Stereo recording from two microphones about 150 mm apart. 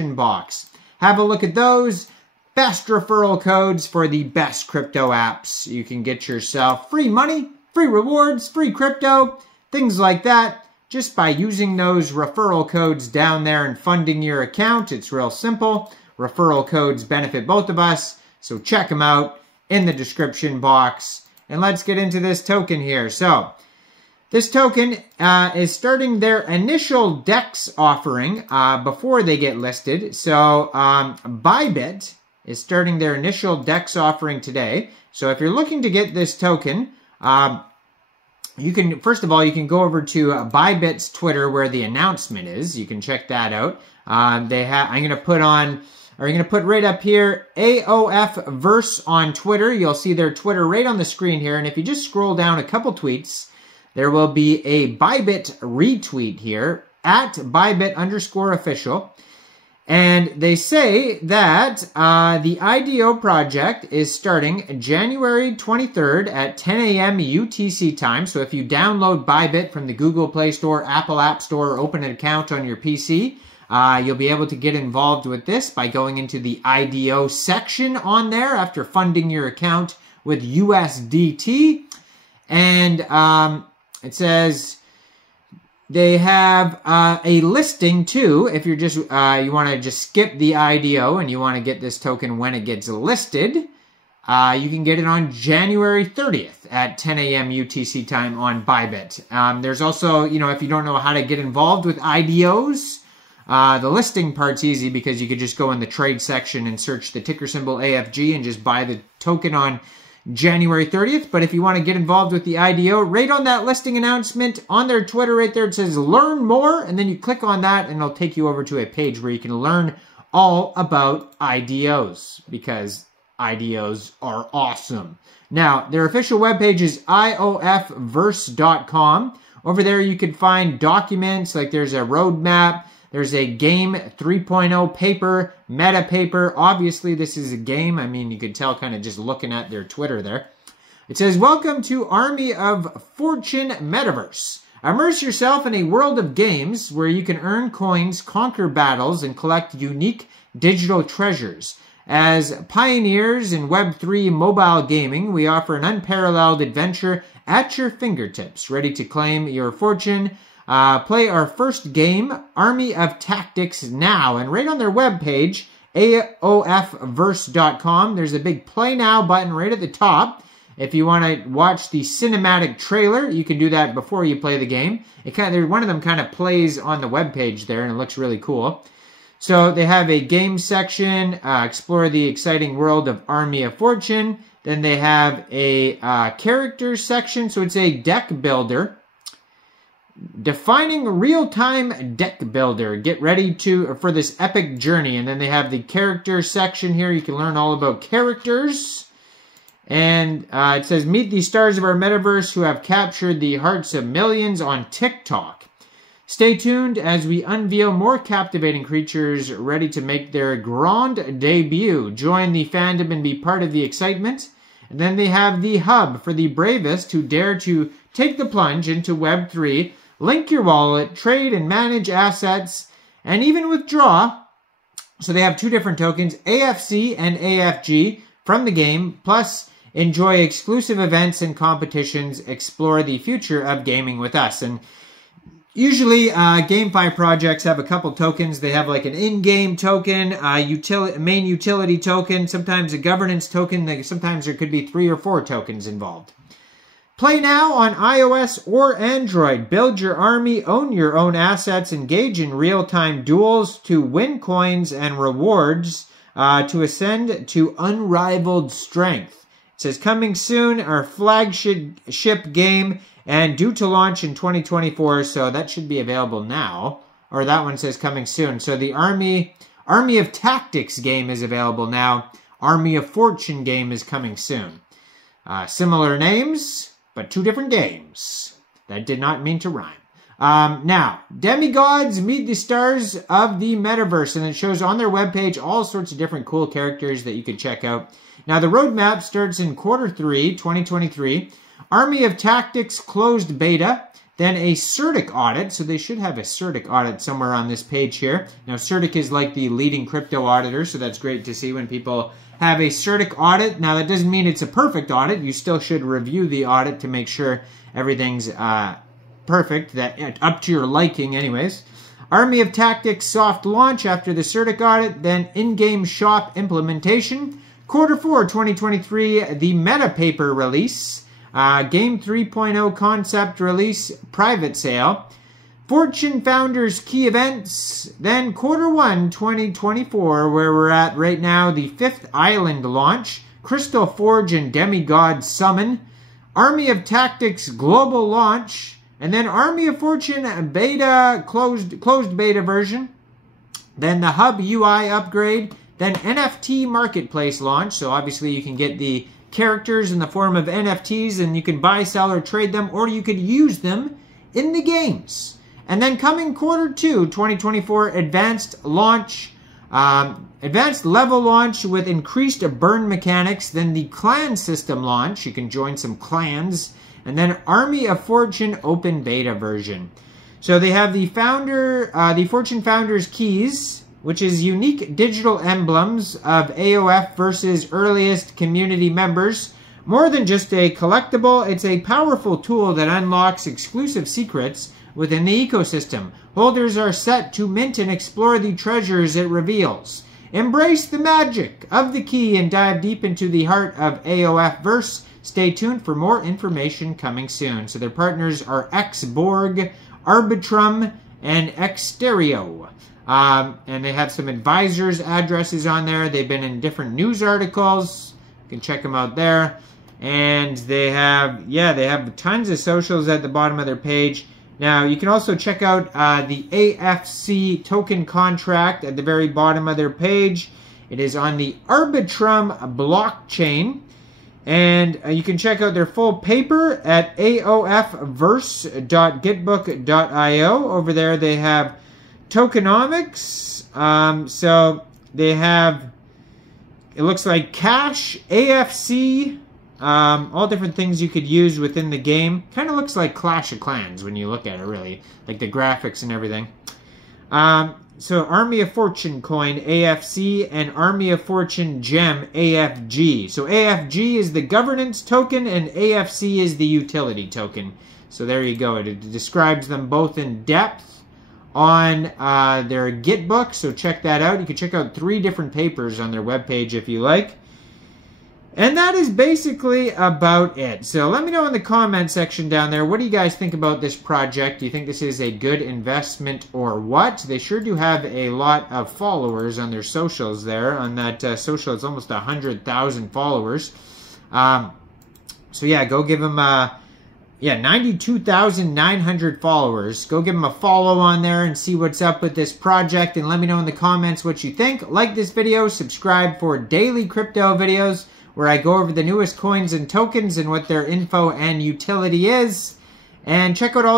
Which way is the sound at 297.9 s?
30° right (ahead or behind).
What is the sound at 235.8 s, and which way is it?
Speech, 30° right (ahead or behind).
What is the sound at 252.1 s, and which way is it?
Speech, 25° right (ahead or behind).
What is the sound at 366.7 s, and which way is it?
Speech, 25° right (ahead or behind).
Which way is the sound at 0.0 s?
30° right (ahead or behind).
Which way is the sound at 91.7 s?
25° right (ahead or behind).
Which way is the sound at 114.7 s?
30° right (ahead or behind).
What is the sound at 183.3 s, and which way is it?
Speech, 30° right (ahead or behind).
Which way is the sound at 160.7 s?
25° right (ahead or behind).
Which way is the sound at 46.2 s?
30° right (ahead or behind).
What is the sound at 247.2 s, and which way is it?
Speech, 30° right (ahead or behind).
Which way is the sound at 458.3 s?
25° right (ahead or behind).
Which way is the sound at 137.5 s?
25° right (ahead or behind).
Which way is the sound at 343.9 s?
25° right (ahead or behind).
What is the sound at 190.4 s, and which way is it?
Speech, 30° right (ahead or behind).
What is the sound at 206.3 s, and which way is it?
Speech, 30° right (ahead or behind).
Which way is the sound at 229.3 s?
30° right (ahead or behind).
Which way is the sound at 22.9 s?
25° right (ahead or behind).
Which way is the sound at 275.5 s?
25° right (ahead or behind).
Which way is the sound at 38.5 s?
30° right (ahead or behind).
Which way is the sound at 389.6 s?
25° right (ahead or behind).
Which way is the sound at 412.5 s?
25° right (ahead or behind).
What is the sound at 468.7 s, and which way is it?
Speech, 25° right (ahead or behind).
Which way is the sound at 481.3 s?
25° right (ahead or behind).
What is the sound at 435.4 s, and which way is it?
Speech, 25° right (ahead or behind).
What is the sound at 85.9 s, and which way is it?
Speech, 25° right (ahead or behind).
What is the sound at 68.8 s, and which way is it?
Speech, 30° right (ahead or behind).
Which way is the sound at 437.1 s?
25° right (ahead or behind).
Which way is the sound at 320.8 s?
25° right (ahead or behind).